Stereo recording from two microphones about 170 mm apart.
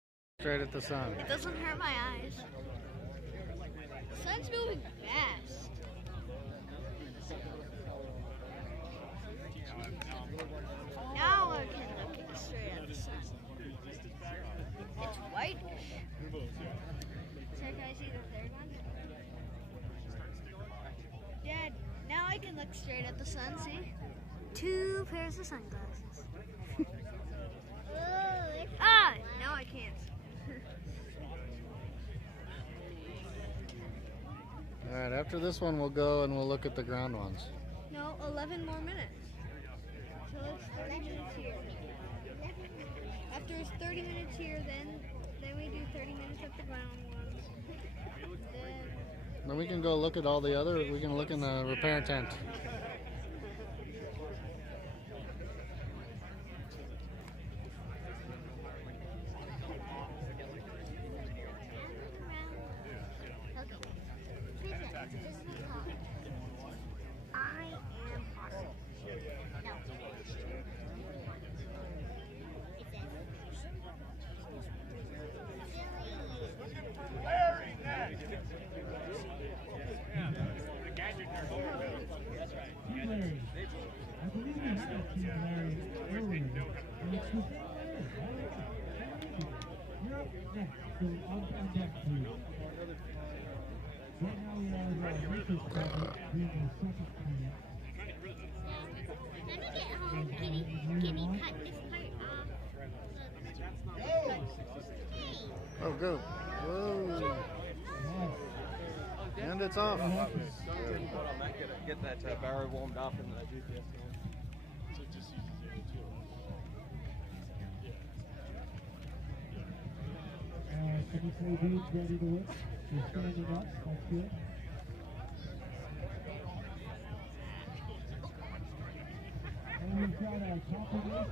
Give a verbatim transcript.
Straight at the sun. It doesn't hurt my eyes. The sun's moving fast. Now I can look straight at the sun. It's whitish. So can I see the third one? Dad, now I can look straight at the sun, see? Two pairs of sunglasses. Oh, ah, now I can't. All right, after this one, we'll go and we'll look at the ground ones. No, eleven more minutes. So it's thirty minutes here. After it's thirty minutes here, then then we do thirty minutes at the ground ones. Then, then we can go look at all the other. We can look in the repair tent. I am awesome. No. Larry next. Yeah, the gadget nerd. That's right. I believe we have it to Larry earlier. It's the same Larry. You're up next, so on deck, please. Right now we have uh, Rachel's brother doing the second cleanup. Let me get home. Can you, can you cut this part off? Hey. Oh, go. Whoa. Yes. And it's off. Hold on, Matt, get, get that uh, barrel warmed up and the G P S going. So it just uses it too. Uh, seventy-four B's ready to whip. You're standing up, that's good. And we've got a confirmation.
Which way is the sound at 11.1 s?
15° right (ahead or behind).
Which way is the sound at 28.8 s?
10° right (ahead or behind).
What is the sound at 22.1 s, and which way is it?
A woman's voice, 35° right (ahead or behind).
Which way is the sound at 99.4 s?
30° right (ahead or behind).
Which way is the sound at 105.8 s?
15° left (ahead or behind).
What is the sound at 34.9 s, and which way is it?
A woman's voice, 15° left (ahead or behind).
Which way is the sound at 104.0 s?
25° right (ahead or behind).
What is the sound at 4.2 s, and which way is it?
A woman's voice, 30° right (ahead or behind).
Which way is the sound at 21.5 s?
40° right (ahead or behind).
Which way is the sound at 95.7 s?
20° left (ahead or behind).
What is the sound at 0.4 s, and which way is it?
Speech, 10° left (ahead or behind).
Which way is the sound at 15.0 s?
5° right (ahead or behind).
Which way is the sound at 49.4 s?
35° left (ahead or behind).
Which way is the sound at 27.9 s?
40° right (ahead or behind).